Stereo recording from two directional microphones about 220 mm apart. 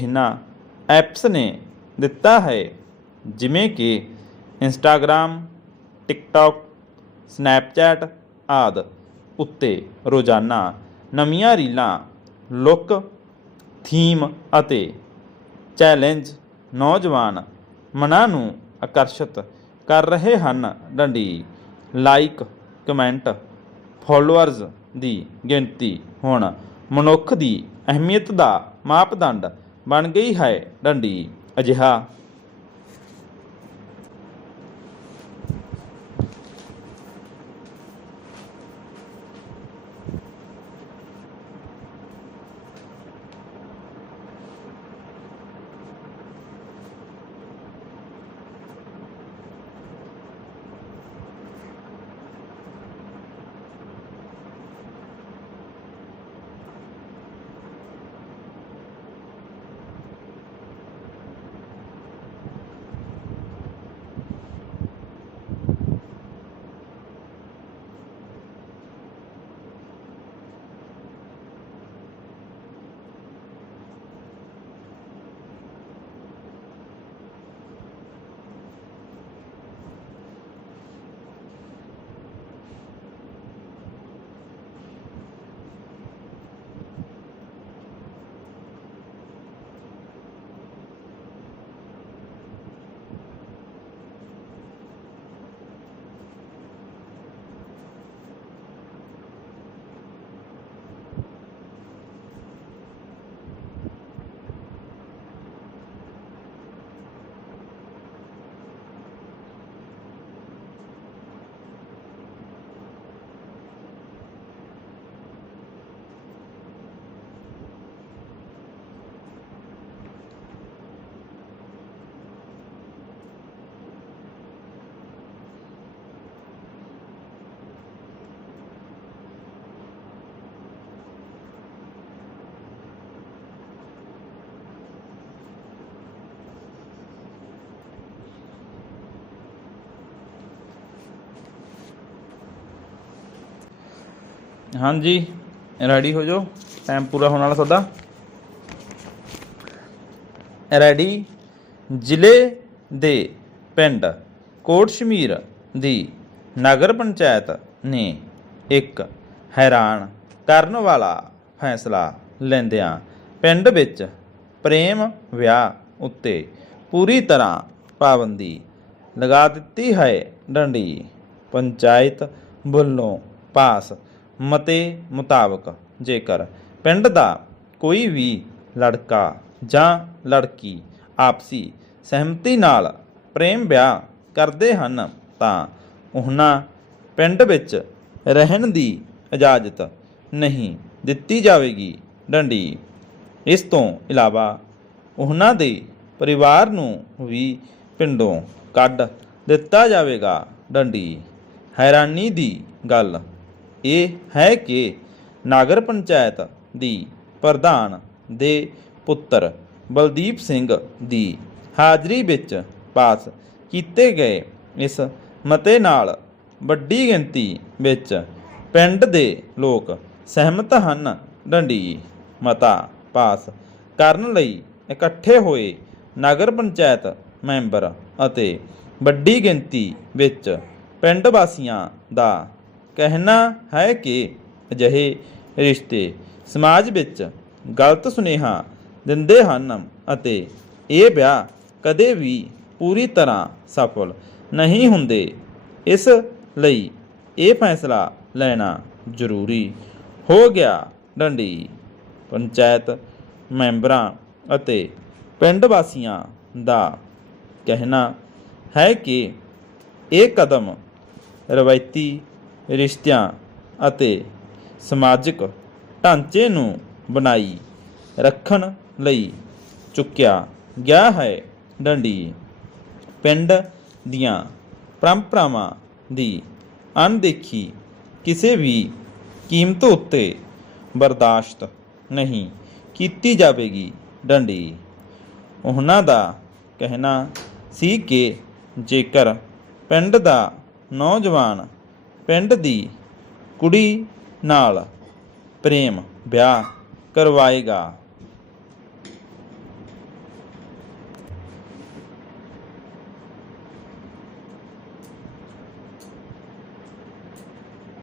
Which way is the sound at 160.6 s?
20° left (ahead or behind).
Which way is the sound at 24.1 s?
20° left (ahead or behind).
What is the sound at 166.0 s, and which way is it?
A man's voice, 20° left (ahead or behind).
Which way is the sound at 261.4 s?
25° left (ahead or behind).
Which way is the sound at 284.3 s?
30° left (ahead or behind).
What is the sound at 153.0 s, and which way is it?
Speech, 5° right (ahead or behind).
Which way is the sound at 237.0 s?
25° left (ahead or behind).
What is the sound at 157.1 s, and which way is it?
A man's voice, 20° left (ahead or behind).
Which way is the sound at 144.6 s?
20° left (ahead or behind).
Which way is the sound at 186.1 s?
20° left (ahead or behind).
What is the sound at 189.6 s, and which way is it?
A man's voice, 25° left (ahead or behind).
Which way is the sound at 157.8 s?
Centre (ahead or behind).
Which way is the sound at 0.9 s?
20° left (ahead or behind).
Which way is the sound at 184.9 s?
25° left (ahead or behind).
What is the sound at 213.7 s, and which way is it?
A man's voice, 25° left (ahead or behind).